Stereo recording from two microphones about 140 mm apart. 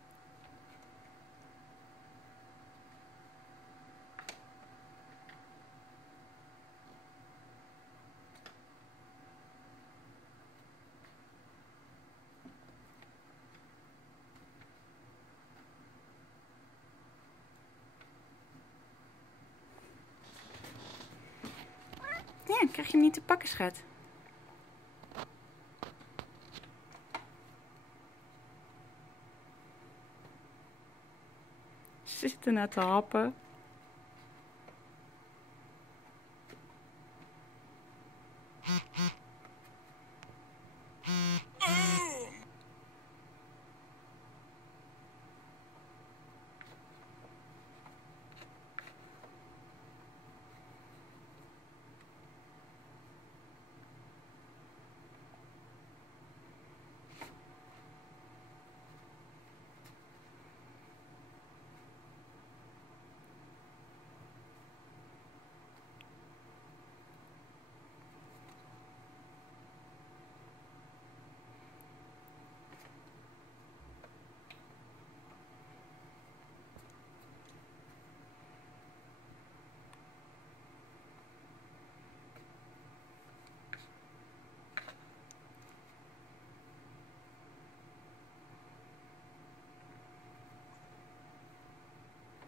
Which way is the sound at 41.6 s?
10° right (ahead or behind).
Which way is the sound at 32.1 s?
10° left (ahead or behind).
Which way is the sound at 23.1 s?
15° left (ahead or behind).